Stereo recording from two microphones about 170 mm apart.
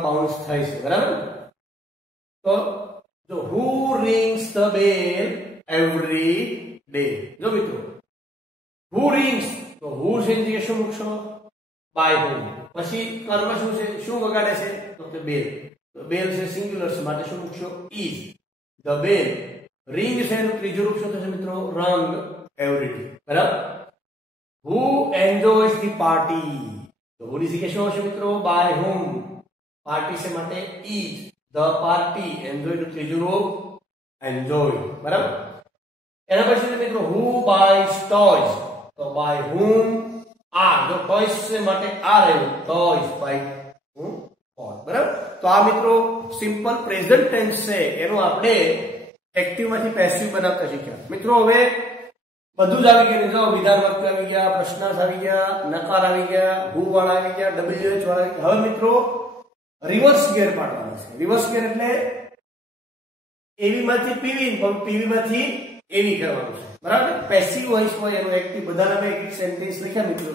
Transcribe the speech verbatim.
Bounce થાય છે, બરાબર. તો જો who rings the bell every day, જો મિત્રો who rings તો who છે જે શું મૂકશો by who, પછી કર્મ શું છે, શું વગાડે છે તો કે બેલ, તો બેલ છે સિંગ્યુલર છે માટે શું મૂકશો is. the bell ring છે એનું ત્રીજું રૂપ શું થશે મિત્રો rung every day, બરાબર. who enjoys the party તો who ની જગ્યાએ શું આવશે મિત્રો by whom, પાર્ટી છે માટે is. the party enjoy નું ત્રીજું રૂપ enjoy, બરાબર. એના પછી મિત્રો who buys toys તો by whom are, જો toys છે માટે are આવ્યું toys by whom for, બરાબર. તો આ મિત્રો સિમ્પલ પ્રેઝન્ટ ટેન્સ છે એનો આપણે એક્ટિવ માંથી પેસિવ બનાવતા શીખ્યા. મિત્રો હવે બધું જ આવી ગયું, જો વિધાન વાક્ય આવી ગયા, પ્રશ્નાર્થ આવી ગયા, નકાર આવી ગયા, who વાળા આવી ગયા, wh વાળા આવી ગયા. હવે મિત્રો રિવર્સ ગિયર પાડવાનું છે. રિવર્સ ગિયર એટલે એવી માંથી પીવી પણ પીવી માંથી એવી કરવાનું છે, બરાબર. પેસિવ વોઇસ હોય એનું એક્ટિવ બધાના મેં એક સેન્ટેન્સ લખ્યા મિત્રો.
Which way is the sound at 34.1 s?
15° left (ahead or behind).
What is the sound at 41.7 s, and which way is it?
Speech, centre (ahead or behind).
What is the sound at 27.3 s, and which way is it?
Speech, centre (ahead or behind).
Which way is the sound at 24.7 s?
5° right (ahead or behind).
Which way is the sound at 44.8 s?
Centre (ahead or behind).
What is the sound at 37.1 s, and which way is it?
Speech, centre (ahead or behind).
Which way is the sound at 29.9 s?
Centre (ahead or behind).